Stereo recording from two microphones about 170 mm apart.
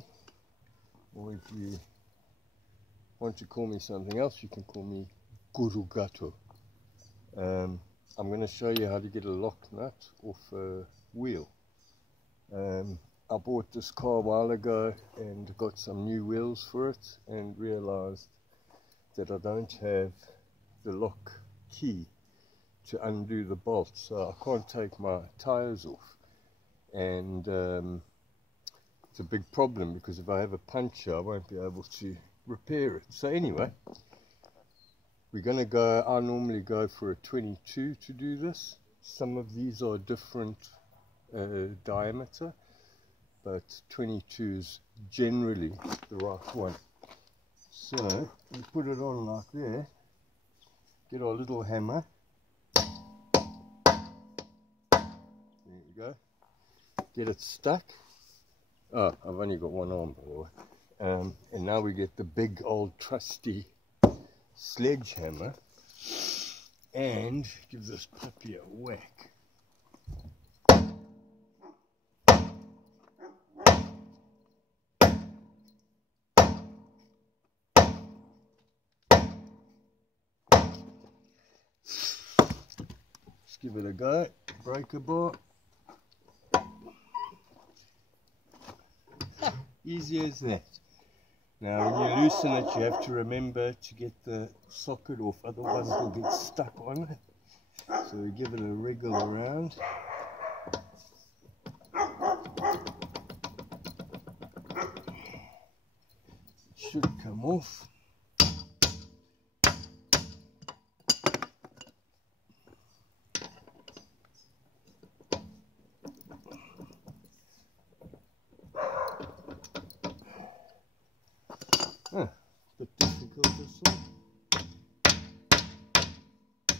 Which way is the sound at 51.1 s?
25° right (ahead or behind).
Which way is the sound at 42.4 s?
25° right (ahead or behind).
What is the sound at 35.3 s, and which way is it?
Speech, 25° right (ahead or behind).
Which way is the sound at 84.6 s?
30° right (ahead or behind).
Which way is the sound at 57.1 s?
25° right (ahead or behind).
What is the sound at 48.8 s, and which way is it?
Speech, 25° right (ahead or behind).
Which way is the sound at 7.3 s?
20° right (ahead or behind).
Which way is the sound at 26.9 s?
20° right (ahead or behind).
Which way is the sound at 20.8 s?
20° right (ahead or behind).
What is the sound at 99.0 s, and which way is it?
Speech, 35° right (ahead or behind).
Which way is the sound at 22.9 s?
15° right (ahead or behind).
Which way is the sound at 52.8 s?
20° right (ahead or behind).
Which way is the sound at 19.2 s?
25° right (ahead or behind).